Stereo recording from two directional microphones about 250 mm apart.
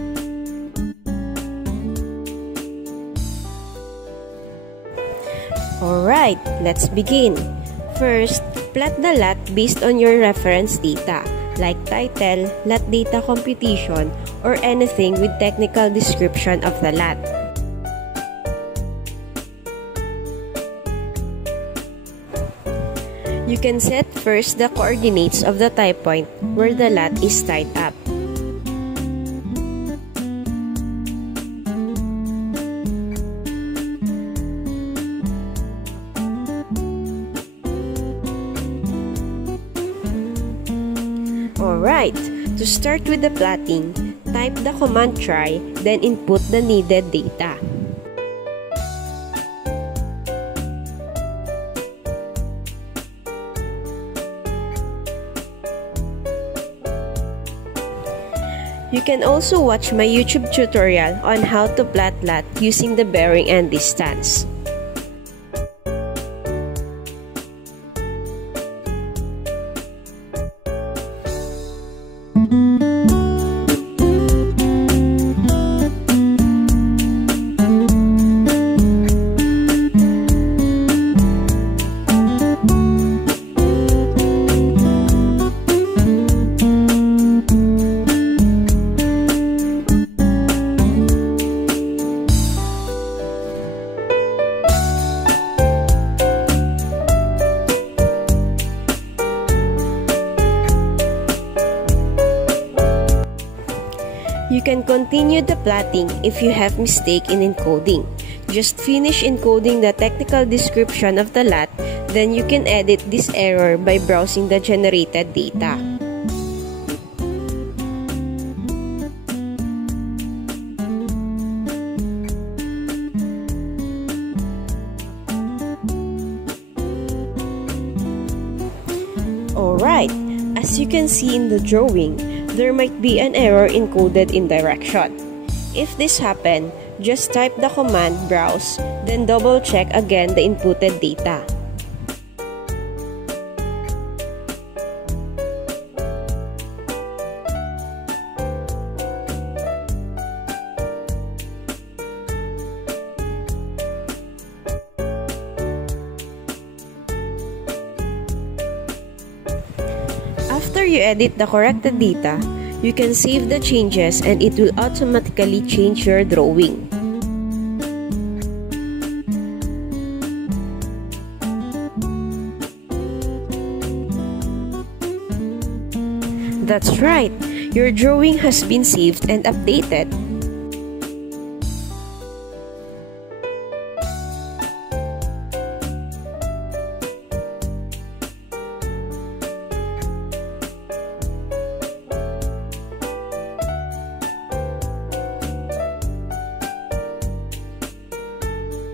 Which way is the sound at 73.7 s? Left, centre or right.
Centre.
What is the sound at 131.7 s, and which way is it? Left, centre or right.
Speech, right.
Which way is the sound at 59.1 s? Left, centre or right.
Right.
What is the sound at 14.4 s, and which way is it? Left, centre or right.
Speech, right.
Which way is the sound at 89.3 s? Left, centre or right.
Centre.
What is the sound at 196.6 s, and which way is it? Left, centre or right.
Music, centre.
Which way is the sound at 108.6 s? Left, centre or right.
Right.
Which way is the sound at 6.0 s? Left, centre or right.
Right.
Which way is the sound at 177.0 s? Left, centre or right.
Right.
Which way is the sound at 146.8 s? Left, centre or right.
Centre.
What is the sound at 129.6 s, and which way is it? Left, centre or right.
Music, right.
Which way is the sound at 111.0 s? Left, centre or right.
Right.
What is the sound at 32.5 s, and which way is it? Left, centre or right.
Music, centre.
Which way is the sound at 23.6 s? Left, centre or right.
Right.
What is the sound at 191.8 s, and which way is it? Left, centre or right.
Music, centre.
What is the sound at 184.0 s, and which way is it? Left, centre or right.
Music, centre.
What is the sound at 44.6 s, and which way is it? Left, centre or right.
Speech, right.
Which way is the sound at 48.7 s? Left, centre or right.
Centre.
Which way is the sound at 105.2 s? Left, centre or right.
Right.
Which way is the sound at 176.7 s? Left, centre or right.
Right.